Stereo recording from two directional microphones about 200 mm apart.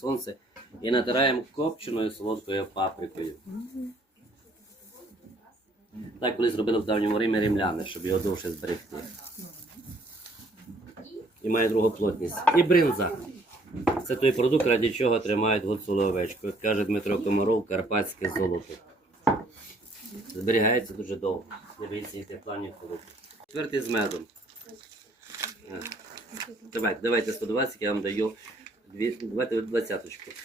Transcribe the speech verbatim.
сонце і натираємо копченою солодкою паприкою. Так колись робили в давньому Римі римляни, щоб його довше зберегти. І має другу плотність. І бринза. Це той продукт, ради чого тримають гуцули овечку. Як каже Дмитро Комаров, карпатське золото. Зберігається дуже довго. Не боїться ні тепла, ні холоду. Четвертий з медом. Давайте, давайте сто двадцять, я вам даю. Давайте двадцяточку.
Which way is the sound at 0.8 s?
25° left (ahead or behind).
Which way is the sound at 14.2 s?
35° left (ahead or behind).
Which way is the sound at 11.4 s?
40° left (ahead or behind).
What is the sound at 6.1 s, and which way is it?
Speech, 25° left (ahead or behind).